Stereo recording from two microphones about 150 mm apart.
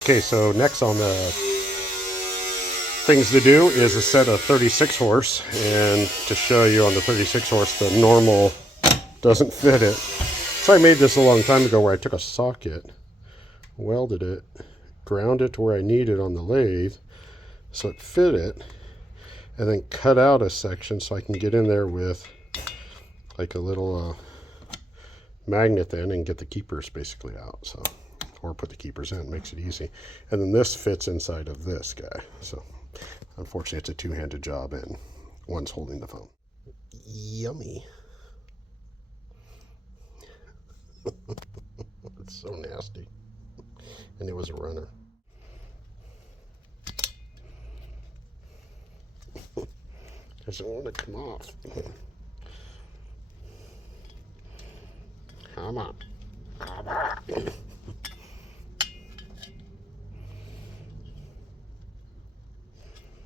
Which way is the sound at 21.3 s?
5° right (ahead or behind).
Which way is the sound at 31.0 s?
15° right (ahead or behind).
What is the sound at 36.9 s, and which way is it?
Speech, centre (ahead or behind).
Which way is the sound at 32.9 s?
20° right (ahead or behind).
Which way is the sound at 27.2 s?
Centre (ahead or behind).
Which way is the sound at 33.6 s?
20° right (ahead or behind).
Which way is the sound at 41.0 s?
5° right (ahead or behind).